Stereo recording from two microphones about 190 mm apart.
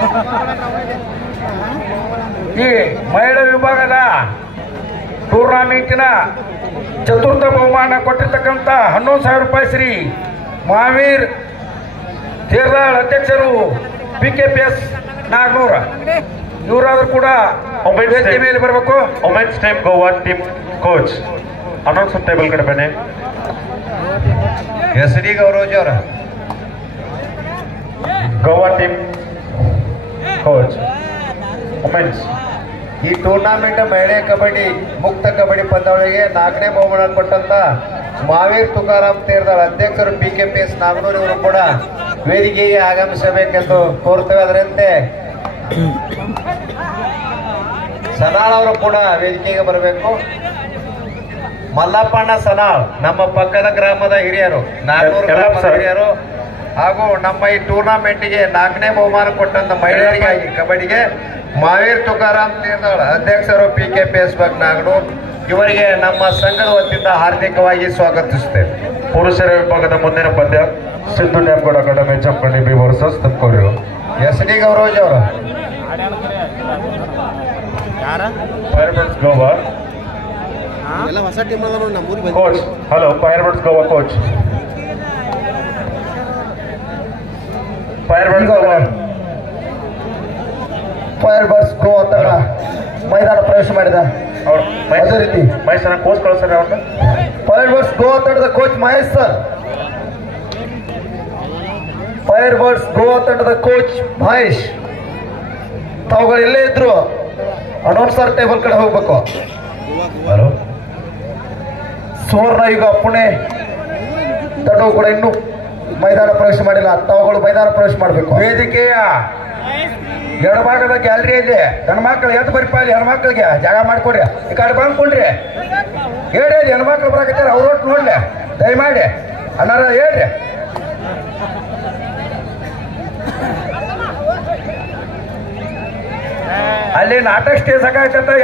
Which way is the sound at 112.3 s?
10° right (ahead or behind).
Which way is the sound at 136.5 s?
20° right (ahead or behind).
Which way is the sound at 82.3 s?
25° right (ahead or behind).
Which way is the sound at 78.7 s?
30° right (ahead or behind).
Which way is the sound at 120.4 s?
25° right (ahead or behind).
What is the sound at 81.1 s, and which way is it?
Speech, 65° right (ahead or behind).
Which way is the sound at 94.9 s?
15° right (ahead or behind).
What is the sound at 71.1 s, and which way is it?
A man's voice, 20° right (ahead or behind).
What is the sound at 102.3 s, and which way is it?
A man's voice, 10° right (ahead or behind).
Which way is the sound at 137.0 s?
10° right (ahead or behind).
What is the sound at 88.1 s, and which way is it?
A man's voice, 15° right (ahead or behind).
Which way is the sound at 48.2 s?
20° right (ahead or behind).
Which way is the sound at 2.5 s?
10° left (ahead or behind).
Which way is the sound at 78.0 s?
10° right (ahead or behind).